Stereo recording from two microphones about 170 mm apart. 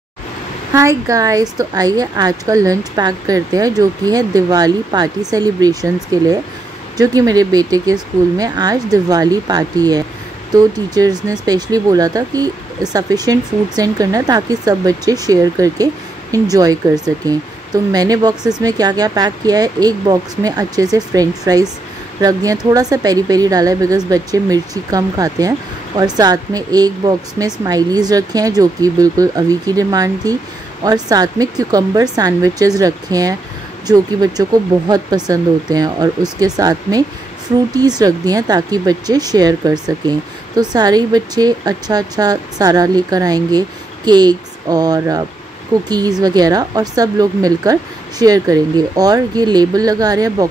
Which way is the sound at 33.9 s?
25° right (ahead or behind).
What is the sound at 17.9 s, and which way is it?
Speech, 20° right (ahead or behind).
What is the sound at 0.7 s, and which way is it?
Speech, 20° right (ahead or behind).